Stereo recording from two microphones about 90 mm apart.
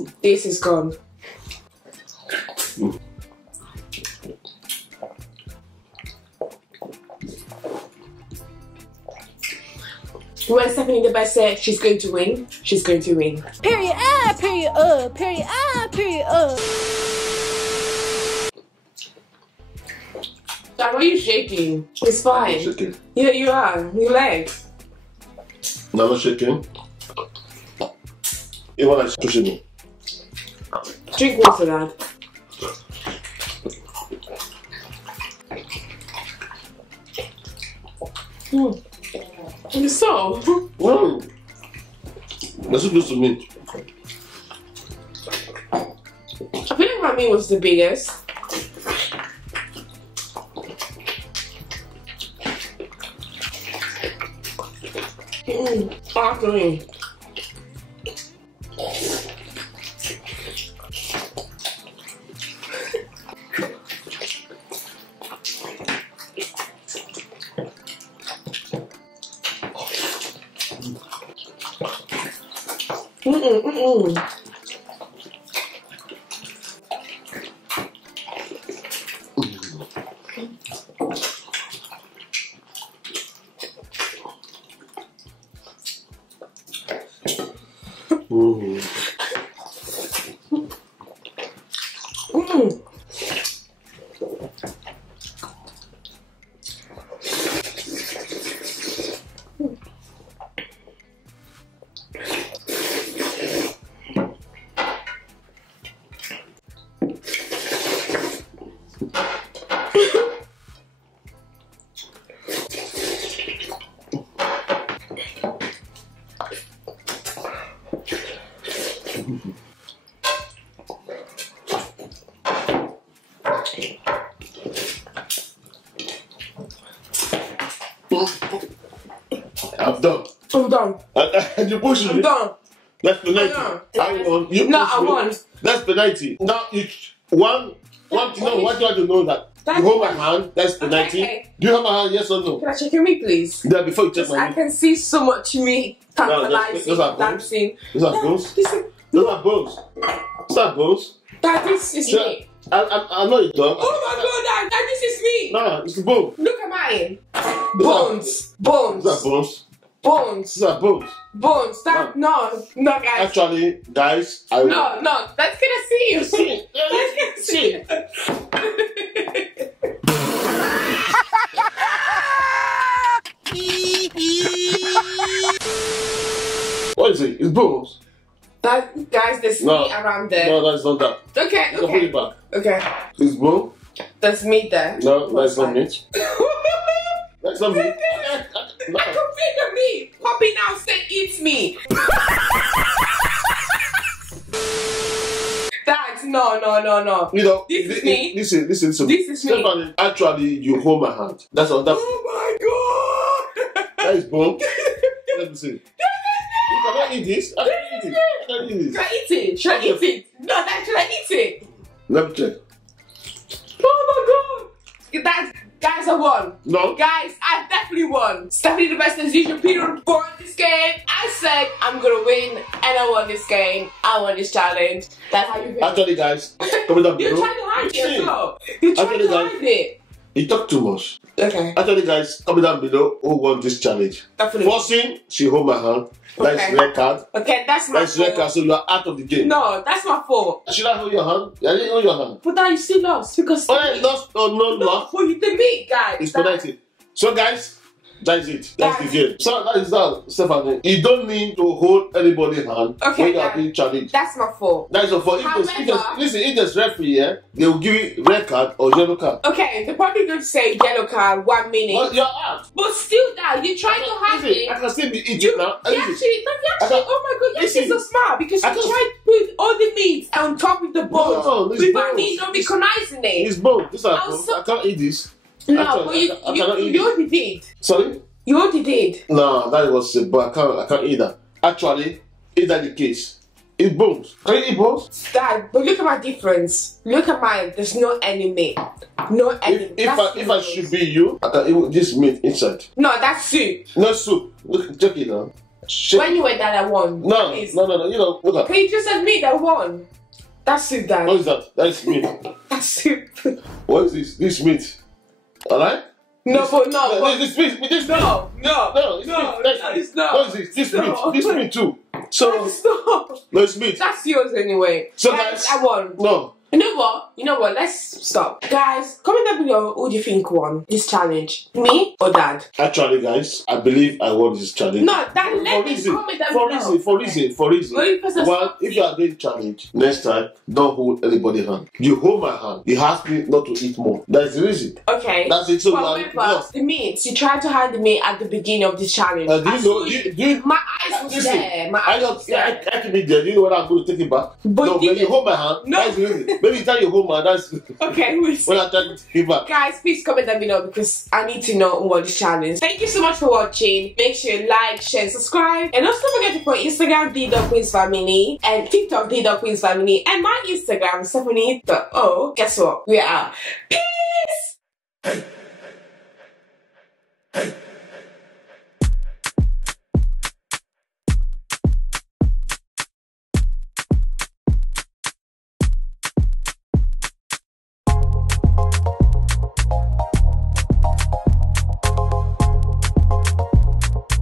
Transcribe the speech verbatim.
This is gone. Mm. When Stephanie the Best said she's going to win, she's going to win. Period, ah, period, uh, period, ah, period, uh. Why are you shaking? It's fine. I'm shaking. Yeah, you are. Your leg. No, I'm not shaking. You want to push me? Drink water, lad. Mm. You saw? Well, that's what it to me. I feel like Rami was the biggest. Mm, sparkling. Mm-mm, mm-mm. Mm. Mm. I'm done. I'm done. And you push me. I'm done. That's penalty. I won. You no, I won. Me. That's penalty. Now you one one to know. What you have to know that that's you hold my hand. That's penalty. Okay, okay. Do you have my hand? Yes or no? Can I check your meat, please? Yeah, before you check my meat. I can see so much meat tantalizing, no, dancing. Those are bones. Those are bones. Those are bones. That this is yeah. me. I, I, I know you don't. Oh my god, that, that this is me. No, it's the bone. Look at mine. Bones. Bones. Those are bones. Bones. Those are bones. Bones. That no, no, guys. Actually, guys, I no, will. no. Let's get a see you. See. Let's get a see. What is it? It's bones. That guys, there's no, meat around there. No, that's not that. Okay, okay. Put it back. Okay. It's bone. There's meat there. No, that's not meat. That's not meat. No. I can figure me. Poppy now said eats me. Dad, no, no, no, no. You know, this is me. Listen, listen, listen. This is Stephanie, me. Actually, you hold my hand. That's all. That's oh my God. That is bomb. Let me see. You cannot eat this. I can't eat it. I can't eat this. Should I eat it? Should I eat it? No, Dad, should I eat it? Let me check. Oh my God. Dad, guys, I won. No. Guys, I definitely won. Stephanie the best as usual. Peter won this game. I said I'm gonna win, and I won this game. I won this challenge. That's how you win. Actually, guys, comment down below. You're trying to hide it as well. You're trying Actually, to guys, hide it. You talk too much. Okay. Actually, guys, comment down below who won this challenge. Definitely. Forcing, she hold my hand. Okay. That's red card. Okay, that's my that's fault. Red card, so you are out of the game. No, that's my fault. Should I hold your hand? I didn't hold your hand. But now you still lost because. Oh, I lost. Oh no, no. No, well, you did me, guys. It's penalty. So, guys, that's it. That's guys. the game. So that is that, Stephanie. You don't need to hold anybody's hand okay, when you are being challenged. That's my fault. That's your fault. However, if there's, if there's, listen, if there's referee here, they will give you red card or yellow card. Okay, they're probably going to say yellow card one minute. But you're out. But still, that you're trying to hide it. I can still be eating you, now. You actually, actually, oh my God, you're so smart because you tried to put all the meat on top of the bone no, without me not recognizing it. It's bone. This is I can't eat this. No, actually, but you, I, I you, you already did. Sorry? You already did. No, that was it, but I can't, I can't eat that. Actually, is that the case? It's bones. Can you eat bones? Dad, but look at my difference. Look at mine. There's no any meat. No any. If, if I if I should be you, I can eat this meat inside. No, that's soup. No soup. Look, check it now. Check. When you went that I won. No, no, no, no. You know, look at. Can you just admit that I won? That's soup, Dad. What is that? That's meat. That's soup. What is this? This meat. Alright? No, this, but no. But this meat. This no, no, no, it's no, meat. No, it's not. What is this? This no. meat. This meat too. So. Stop. No, it's meat. That's yours anyway. So guys, guys I won. No. You know what? You know what? Let's stop. Guys, comment down below who do you think won this challenge? Me or Dad? Actually, guys, I believe I won this challenge. No, Dad, let me comment down below. For reason, for reason, for reason. Well, if you are doing challenge, next time, don't hold anybody's hand. You hold my hand. You ask me not to eat more. That's the reason. Okay. That's it. So however, the meat, you tried to hide the meat at the beginning of this challenge. Uh, do you know, you, you, my eyes was listen, there. My eyes I was there. I, I can be there. Do you know what I'm going to take it back? But no, when you hold my hand, no. That's the reason. Maybe tell your home man, that's okay. We'll when I tell you back. Guys, please comment down below because I need to know what this challenge. Thank you so much for watching. Make sure you like, share, subscribe, and also don't forget to follow Instagram D Dog Queens Family and TikTok D Dog Queens Family and my Instagram Stephanie. Oh, guess what? We are. Peace. Hey. Hey.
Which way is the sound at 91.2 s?
10° left (ahead or behind).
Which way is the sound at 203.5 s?
10° left (ahead or behind).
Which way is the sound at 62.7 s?
10° left (ahead or behind).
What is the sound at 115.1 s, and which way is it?
Music, 45° right (ahead or behind).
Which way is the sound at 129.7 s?
10° right (ahead or behind).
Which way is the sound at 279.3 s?
5° right (ahead or behind).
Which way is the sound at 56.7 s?
5° right (ahead or behind).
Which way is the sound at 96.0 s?
5° right (ahead or behind).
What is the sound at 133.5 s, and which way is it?
Speech, centre (ahead or behind).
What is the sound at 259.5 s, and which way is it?
Speech, 15° left (ahead or behind).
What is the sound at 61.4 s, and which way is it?
Bathtub, 5° right (ahead or behind).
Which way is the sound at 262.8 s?
10° left (ahead or behind).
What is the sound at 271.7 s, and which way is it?
A woman's voice, 10° left (ahead or behind).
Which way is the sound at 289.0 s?
5° left (ahead or behind).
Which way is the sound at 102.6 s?
5° left (ahead or behind).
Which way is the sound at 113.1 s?
5° right (ahead or behind).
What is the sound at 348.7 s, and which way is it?
Speech, centre (ahead or behind).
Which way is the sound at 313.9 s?
10° left (ahead or behind).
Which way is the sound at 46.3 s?
5° left (ahead or behind).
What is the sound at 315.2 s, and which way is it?
Speech, 5° right (ahead or behind).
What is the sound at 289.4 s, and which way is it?
Speech, 5° left (ahead or behind).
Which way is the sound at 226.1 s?
5° right (ahead or behind).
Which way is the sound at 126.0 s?
10° right (ahead or behind).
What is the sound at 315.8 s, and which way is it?
A woman's voice, 15° left (ahead or behind).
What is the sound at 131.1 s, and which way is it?
Speech, 5° right (ahead or behind).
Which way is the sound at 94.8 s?
10° left (ahead or behind).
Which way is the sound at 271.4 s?
5° right (ahead or behind).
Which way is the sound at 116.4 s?
15° left (ahead or behind).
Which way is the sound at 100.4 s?
10° left (ahead or behind).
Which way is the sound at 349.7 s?
10° left (ahead or behind).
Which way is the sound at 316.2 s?
5° right (ahead or behind).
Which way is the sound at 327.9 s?
10° left (ahead or behind).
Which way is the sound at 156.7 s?
10° left (ahead or behind).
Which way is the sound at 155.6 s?
5° right (ahead or behind).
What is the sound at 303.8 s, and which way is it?
Speech, 5° right (ahead or behind).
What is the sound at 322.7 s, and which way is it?
Speech, 5° right (ahead or behind).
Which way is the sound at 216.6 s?
5° right (ahead or behind).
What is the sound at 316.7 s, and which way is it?
Speech, 10° left (ahead or behind).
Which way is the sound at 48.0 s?
10° right (ahead or behind).